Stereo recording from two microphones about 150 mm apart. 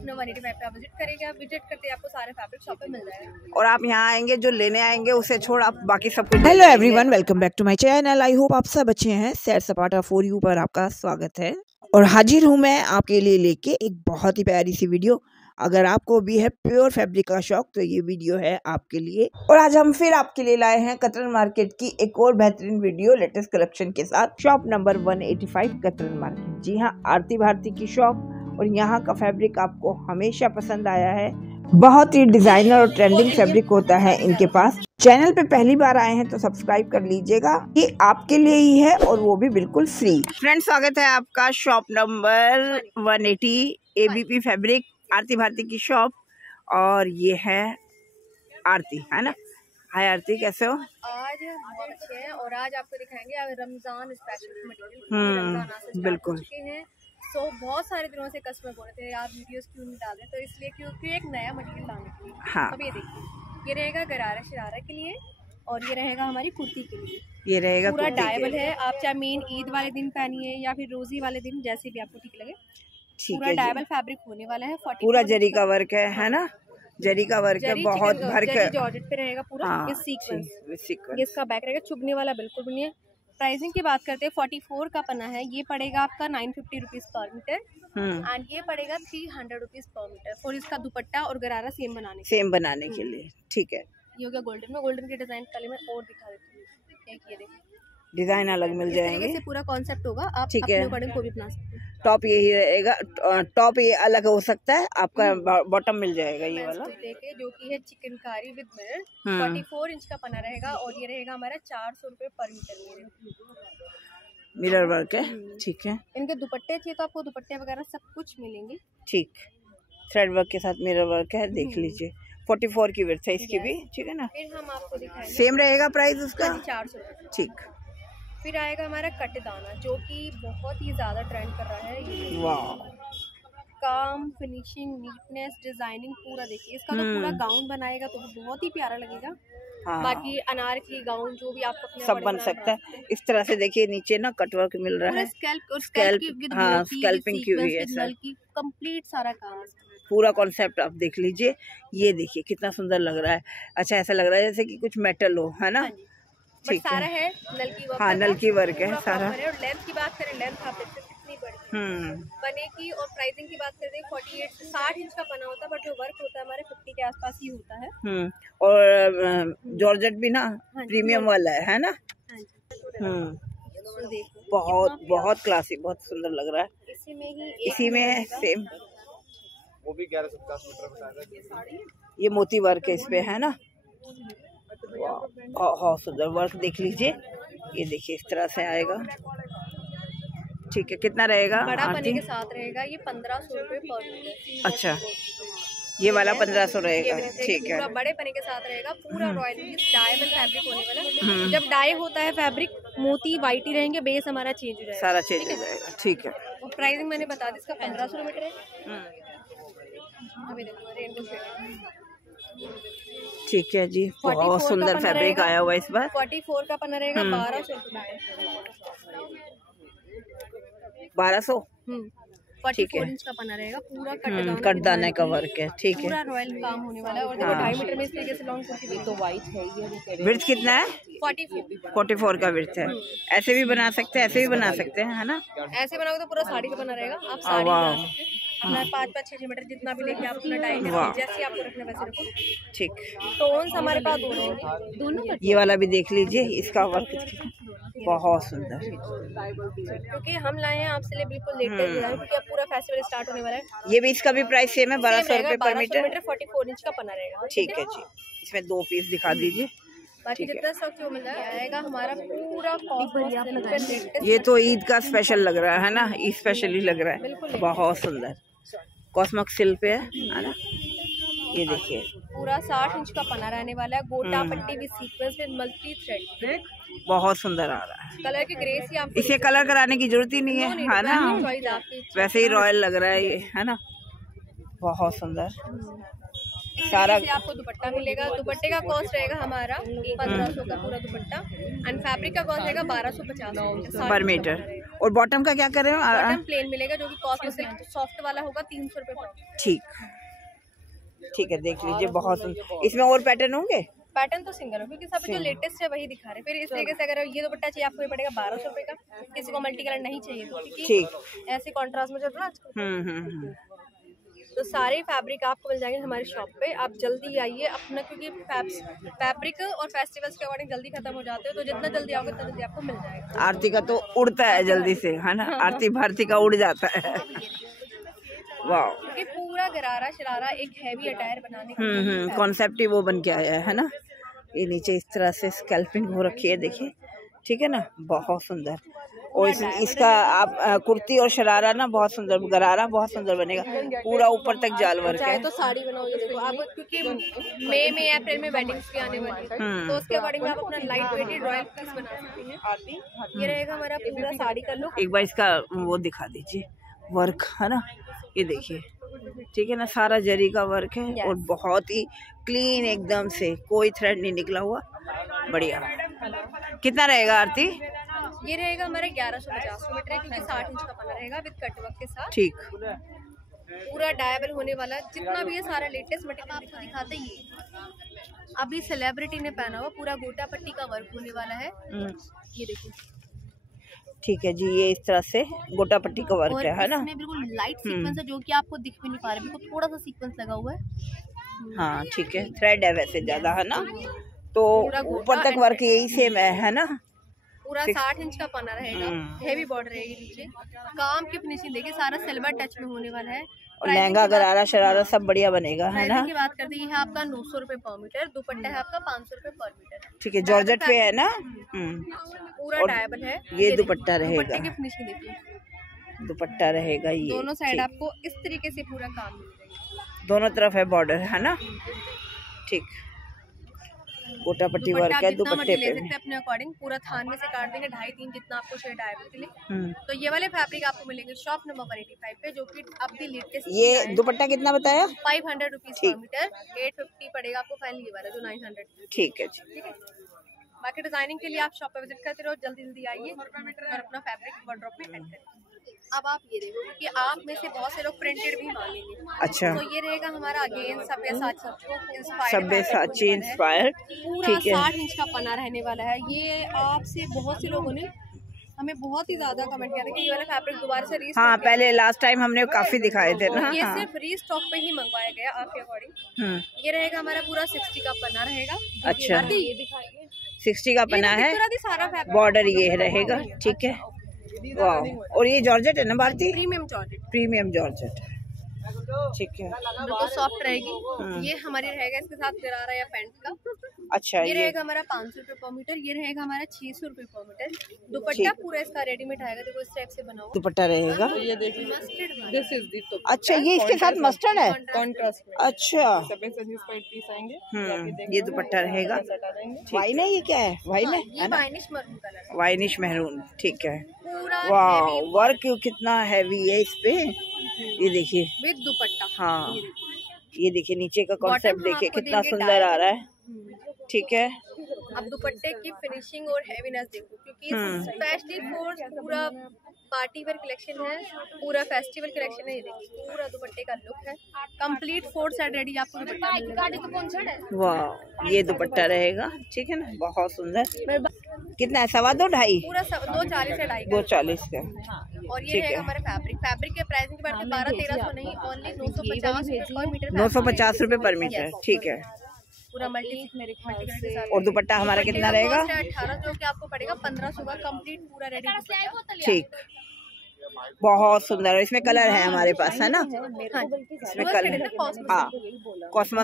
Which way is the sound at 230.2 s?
15° left (ahead or behind).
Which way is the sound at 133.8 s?
10° left (ahead or behind).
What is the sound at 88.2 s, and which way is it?
A woman's voice, 15° right (ahead or behind).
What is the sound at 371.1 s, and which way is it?
A woman's voice, 5° left (ahead or behind).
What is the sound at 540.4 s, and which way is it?
A woman's voice, 15° left (ahead or behind).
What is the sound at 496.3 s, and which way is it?
A woman's voice, 45° left (ahead or behind).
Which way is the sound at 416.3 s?
15° left (ahead or behind).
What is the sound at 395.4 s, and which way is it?
Speech, 15° left (ahead or behind).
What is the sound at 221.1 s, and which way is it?
Speech, 15° left (ahead or behind).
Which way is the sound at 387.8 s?
15° left (ahead or behind).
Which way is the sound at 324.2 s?
15° left (ahead or behind).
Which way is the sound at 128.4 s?
Centre (ahead or behind).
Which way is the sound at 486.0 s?
10° left (ahead or behind).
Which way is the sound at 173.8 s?
15° left (ahead or behind).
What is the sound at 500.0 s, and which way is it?
A woman's voice, 25° left (ahead or behind).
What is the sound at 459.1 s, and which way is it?
Vehicle, 30° left (ahead or behind).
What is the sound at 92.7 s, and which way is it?
Speech, 20° left (ahead or behind).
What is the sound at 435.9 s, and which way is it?
Speech, 20° left (ahead or behind).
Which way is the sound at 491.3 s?
40° left (ahead or behind).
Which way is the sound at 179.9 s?
30° right (ahead or behind).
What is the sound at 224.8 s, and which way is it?
Speech, 5° left (ahead or behind).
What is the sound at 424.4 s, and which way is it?
Speech, 20° left (ahead or behind).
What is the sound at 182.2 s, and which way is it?
Speech, 20° left (ahead or behind).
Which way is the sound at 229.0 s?
35° right (ahead or behind).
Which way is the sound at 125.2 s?
20° left (ahead or behind).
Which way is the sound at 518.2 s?
5° right (ahead or behind).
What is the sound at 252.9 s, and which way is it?
A woman's voice, 5° left (ahead or behind).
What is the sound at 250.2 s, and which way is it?
Speech, 10° left (ahead or behind).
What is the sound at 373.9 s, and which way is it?
A woman's voice, centre (ahead or behind).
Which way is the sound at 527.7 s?
15° left (ahead or behind).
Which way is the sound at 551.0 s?
10° left (ahead or behind).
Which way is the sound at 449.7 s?
Centre (ahead or behind).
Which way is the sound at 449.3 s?
20° left (ahead or behind).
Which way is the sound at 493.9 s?
5° left (ahead or behind).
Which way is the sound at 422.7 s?
10° left (ahead or behind).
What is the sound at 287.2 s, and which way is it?
Speech, 10° right (ahead or behind).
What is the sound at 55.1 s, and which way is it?
Speech, 20° left (ahead or behind).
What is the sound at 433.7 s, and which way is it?
Speech, 20° left (ahead or behind).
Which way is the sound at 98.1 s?
20° left (ahead or behind).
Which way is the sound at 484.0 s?
10° left (ahead or behind).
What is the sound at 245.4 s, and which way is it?
A woman's voice, 10° left (ahead or behind).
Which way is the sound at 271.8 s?
10° left (ahead or behind).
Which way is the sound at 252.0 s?
20° right (ahead or behind).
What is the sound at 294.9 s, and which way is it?
Speech, 20° left (ahead or behind).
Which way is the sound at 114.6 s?
20° left (ahead or behind).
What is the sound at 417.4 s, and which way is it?
Speech, 5° right (ahead or behind).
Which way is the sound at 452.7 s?
20° left (ahead or behind).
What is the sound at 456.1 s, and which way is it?
Vehicle, 25° left (ahead or behind).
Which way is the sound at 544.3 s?
15° left (ahead or behind).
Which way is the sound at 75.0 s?
15° left (ahead or behind).